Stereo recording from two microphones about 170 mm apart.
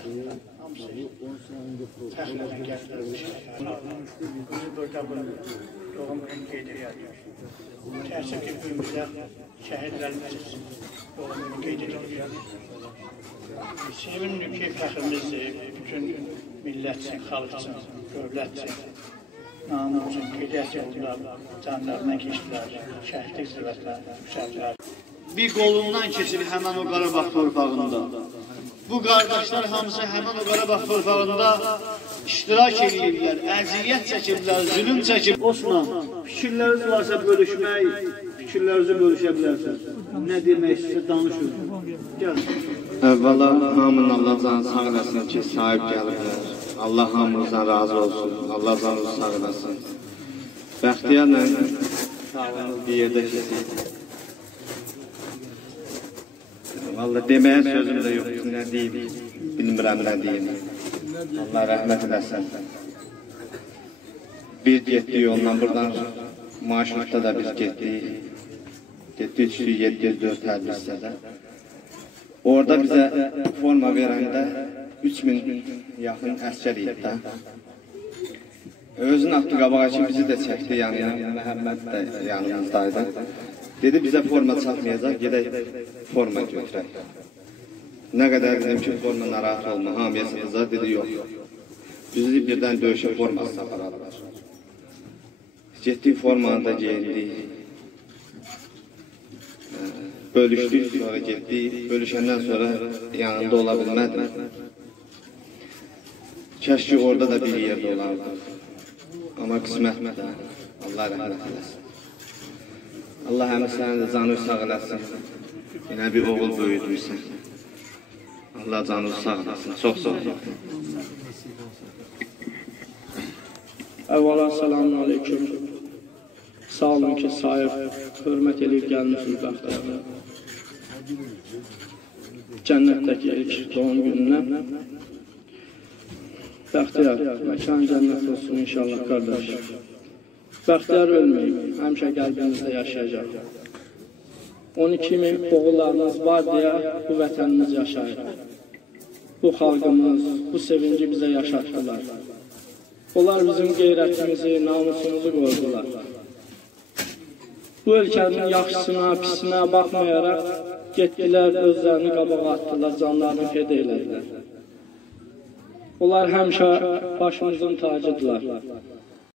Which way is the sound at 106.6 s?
35° left (ahead or behind).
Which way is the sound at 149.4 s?
45° left (ahead or behind).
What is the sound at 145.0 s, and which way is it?
A man's voice, 40° left (ahead or behind).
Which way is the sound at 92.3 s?
35° left (ahead or behind).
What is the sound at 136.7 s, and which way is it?
A man's voice, 40° left (ahead or behind).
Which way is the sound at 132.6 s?
40° left (ahead or behind).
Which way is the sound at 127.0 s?
40° left (ahead or behind).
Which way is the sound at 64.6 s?
35° left (ahead or behind).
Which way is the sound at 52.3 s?
25° left (ahead or behind).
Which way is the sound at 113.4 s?
35° left (ahead or behind).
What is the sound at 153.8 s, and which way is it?
A man's voice, 45° left (ahead or behind).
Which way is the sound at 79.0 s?
35° left (ahead or behind).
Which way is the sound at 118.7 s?
5° right (ahead or behind).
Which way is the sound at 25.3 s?
10° right (ahead or behind).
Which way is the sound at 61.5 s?
35° left (ahead or behind).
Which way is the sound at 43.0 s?
30° left (ahead or behind).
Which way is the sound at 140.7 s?
40° left (ahead or behind).